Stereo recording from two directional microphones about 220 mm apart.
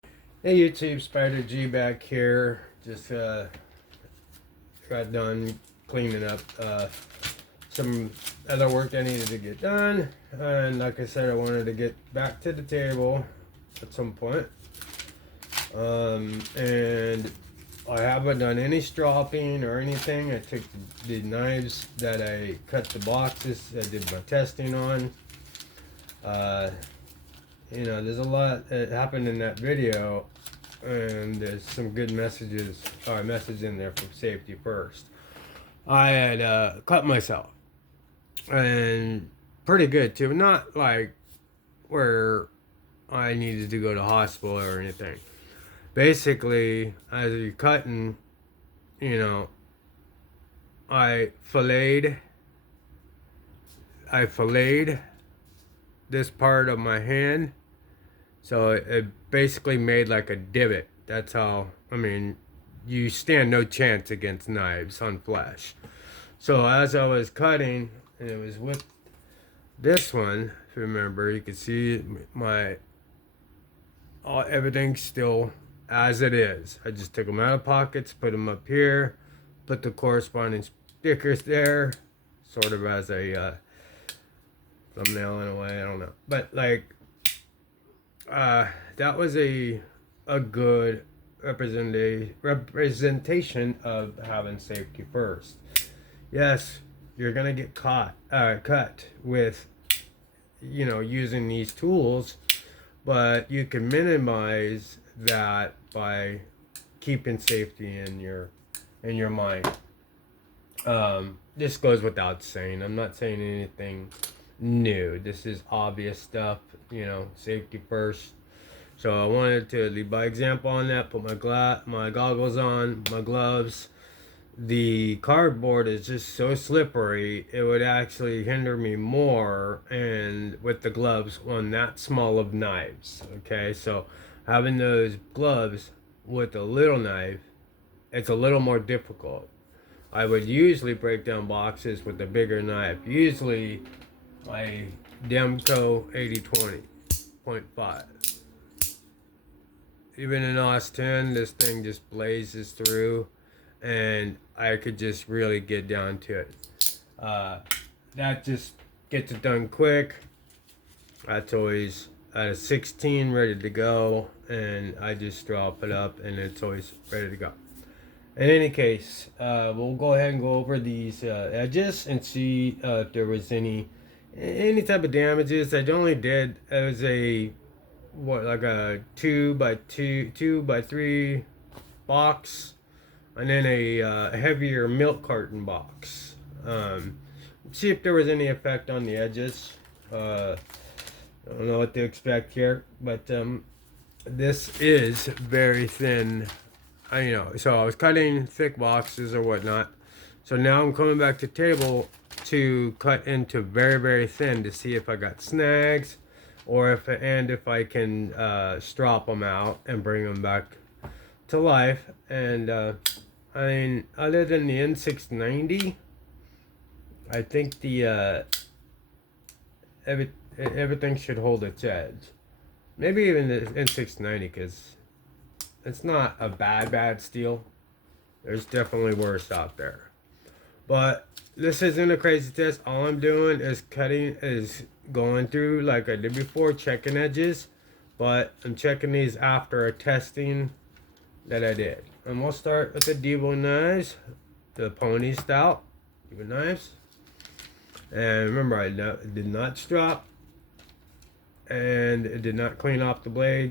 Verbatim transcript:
Hey YouTube, Spider G back here. Just uh, got done cleaning up uh, some other work that needed to get done, and like I said, I wanted to get back to the table at some point. Um, and I haven't done any stropping or anything. I took the, the knives that I cut the boxes, I did my testing on. Uh, you know, there's a lot that happened in that video, and there's some good messages, or a message in there from safety first. I had uh, cut myself, and pretty good too. Not like where I needed to go to hospital or anything. Basically, as you're cutting, you know, I filleted, I filleted this part of my hand, so it, it basically made like a divot. That's how, I mean, you stand no chance against knives on flesh. So as I was cutting, and it was with this one, if you remember, you can see my, all, everything's still as it is. I just took them out of pockets, put them up here, put the corresponding stickers there, sort of as a uh, thumbnail in a way, I don't know. But like, uh, that was a a good representation representation of having safety first. Yes, you're gonna get caught, uh, cut with, you know, using these tools, but you can minimize that by keeping safety in your in your mind. Um, this goes without saying. I'm not saying anything new. This is obvious stuff, you know, safety first. So I wanted to lead by example on that. Put my gla my goggles on, my gloves. The cardboard is just so slippery, it would actually hinder me more, and with the gloves on that small of knives. Okay, so having those gloves with a little knife, it's a little more difficult. I would usually break down boxes with a bigger knife, usually my Demco eighty twenty point five. Even in O S ten, this thing just blazes through, and I could just really get down to it. Uh, that just gets it done quick. That's always at a sixteen ready to go, and I just drop it up and it's always ready to go. In any case, uh, we'll go ahead and go over these uh, edges and see uh, if there was any any type of damages. I only did, it was a what like a two by two two by three box, and then a uh, heavier milk carton box. Um, see if there was any effect on the edges. uh, I don't know what to expect here, but um, this is very thin. I, you know, so I was cutting thick boxes or whatnot. So now I'm coming back to table to cut into very, very thin to see if I got snags, or if and if I can uh, strop them out and bring them back to life. And uh, I mean, other than the N six ninety, I think the uh, every, everything should hold its edge. Maybe even the N six ninety, because it's not a bad, bad steel. There's definitely worse out there. But this isn't a crazy test. All I'm doing is cutting, is going through like I did before, checking edges. But I'm checking these after a testing that I did. And we'll start with the Devo knives, the pony style Devo knives. And remember, I did not strop, and it did not clean off the blade.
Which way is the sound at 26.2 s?
50° left (ahead or behind).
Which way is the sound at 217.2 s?
50° left (ahead or behind).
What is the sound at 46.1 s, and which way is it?
Speech, 50° left (ahead or behind).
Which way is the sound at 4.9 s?
55° left (ahead or behind).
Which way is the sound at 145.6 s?
55° left (ahead or behind).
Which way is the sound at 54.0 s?
45° left (ahead or behind).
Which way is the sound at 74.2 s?
45° left (ahead or behind).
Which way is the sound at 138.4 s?
55° left (ahead or behind).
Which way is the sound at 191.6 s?
50° left (ahead or behind).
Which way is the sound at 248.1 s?
50° left (ahead or behind).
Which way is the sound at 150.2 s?
50° left (ahead or behind).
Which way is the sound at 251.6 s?
50° left (ahead or behind).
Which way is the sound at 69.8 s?
50° left (ahead or behind).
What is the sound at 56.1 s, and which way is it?
Speech, 50° left (ahead or behind).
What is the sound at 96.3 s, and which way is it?
Speech, 50° left (ahead or behind).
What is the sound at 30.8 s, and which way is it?
Speech, 50° left (ahead or behind).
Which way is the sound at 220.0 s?
50° left (ahead or behind).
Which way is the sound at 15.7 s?
50° left (ahead or behind).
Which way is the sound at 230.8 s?
50° left (ahead or behind).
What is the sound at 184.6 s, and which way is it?
Speech, 50° left (ahead or behind).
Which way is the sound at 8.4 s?
50° left (ahead or behind).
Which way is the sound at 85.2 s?
55° left (ahead or behind).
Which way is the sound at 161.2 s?
50° left (ahead or behind).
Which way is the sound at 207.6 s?
50° left (ahead or behind).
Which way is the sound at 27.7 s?
50° left (ahead or behind).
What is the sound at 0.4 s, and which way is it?
Speech, 50° left (ahead or behind).